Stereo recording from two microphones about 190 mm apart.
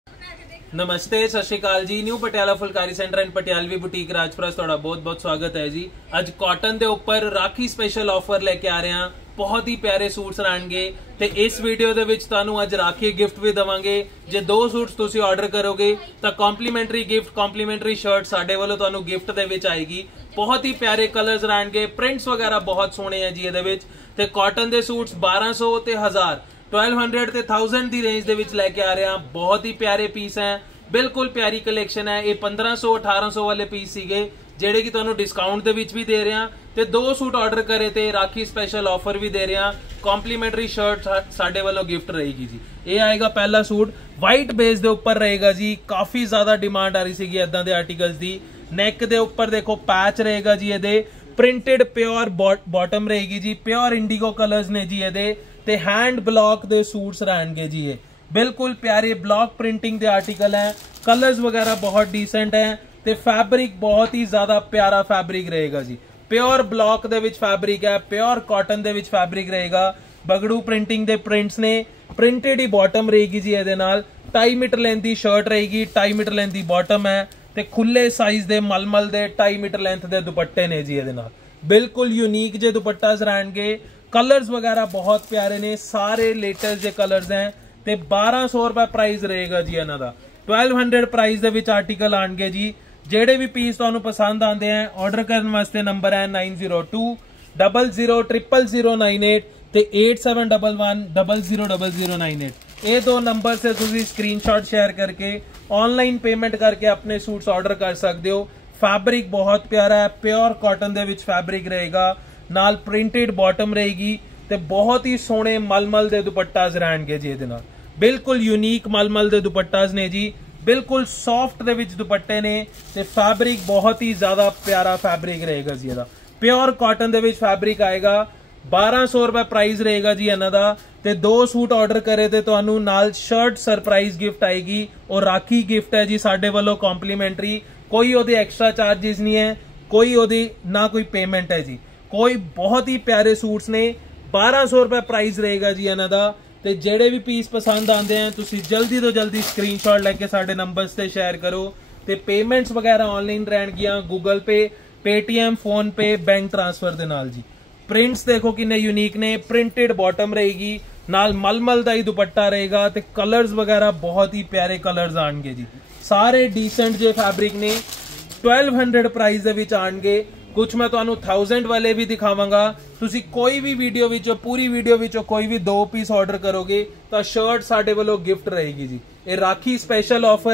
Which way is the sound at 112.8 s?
10° left (ahead or behind).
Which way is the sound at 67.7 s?
5° left (ahead or behind).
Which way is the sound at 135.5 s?
10° left (ahead or behind).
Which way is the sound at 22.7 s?
10° left (ahead or behind).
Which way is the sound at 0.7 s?
10° left (ahead or behind).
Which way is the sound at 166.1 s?
20° left (ahead or behind).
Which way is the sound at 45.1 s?
5° left (ahead or behind).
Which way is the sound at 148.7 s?
20° left (ahead or behind).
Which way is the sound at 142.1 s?
5° left (ahead or behind).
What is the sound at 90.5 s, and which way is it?
A man's voice, 5° left (ahead or behind).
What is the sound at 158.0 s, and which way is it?
Speech, 15° left (ahead or behind).